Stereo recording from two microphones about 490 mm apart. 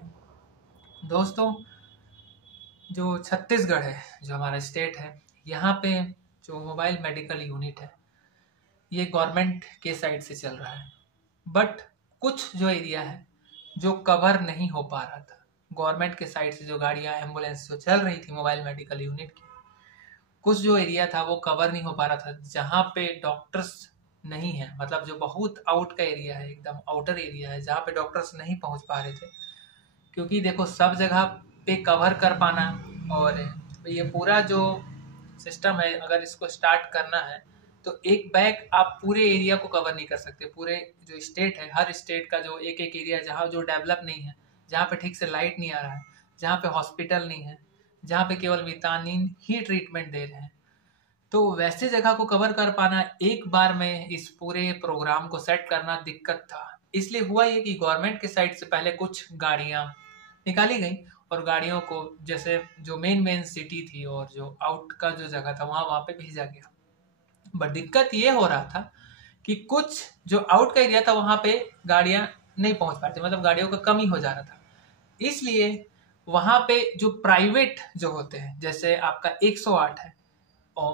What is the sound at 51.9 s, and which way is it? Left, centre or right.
Speech, left.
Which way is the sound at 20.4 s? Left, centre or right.
Left.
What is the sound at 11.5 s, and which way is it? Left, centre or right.
Speech, left.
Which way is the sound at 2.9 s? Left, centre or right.
Left.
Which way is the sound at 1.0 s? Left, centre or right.
Left.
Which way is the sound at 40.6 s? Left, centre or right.
Left.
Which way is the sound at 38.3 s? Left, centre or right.
Left.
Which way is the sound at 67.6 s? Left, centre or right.
Left.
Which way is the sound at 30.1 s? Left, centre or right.
Left.